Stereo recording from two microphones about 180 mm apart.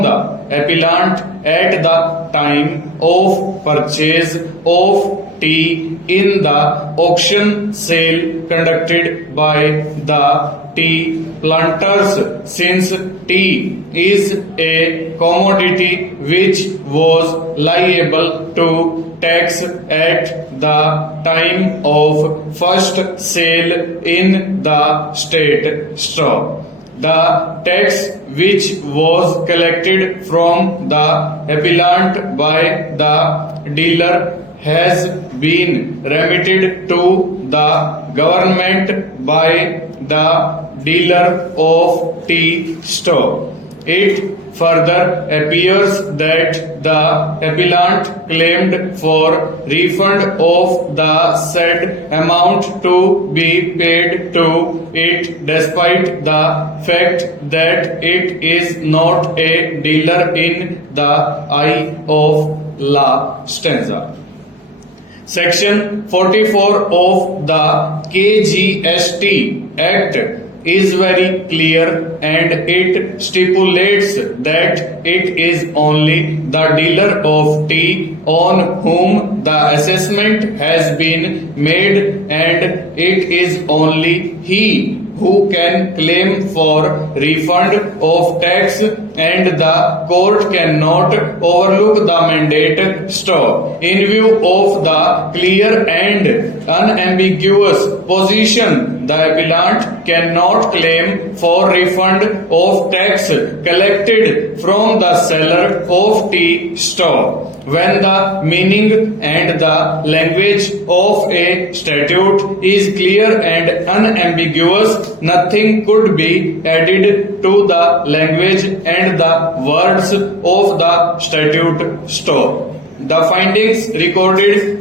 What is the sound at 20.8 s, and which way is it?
Mantra, 45° left (ahead or behind).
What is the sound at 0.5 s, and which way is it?
Speech, 45° left (ahead or behind).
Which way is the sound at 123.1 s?
45° left (ahead or behind).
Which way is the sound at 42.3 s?
45° left (ahead or behind).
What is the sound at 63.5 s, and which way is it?
A man's voice, 45° left (ahead or behind).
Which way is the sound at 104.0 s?
45° left (ahead or behind).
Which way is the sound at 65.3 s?
45° left (ahead or behind).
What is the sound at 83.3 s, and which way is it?
A man's voice, 45° left (ahead or behind).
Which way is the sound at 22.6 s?
45° left (ahead or behind).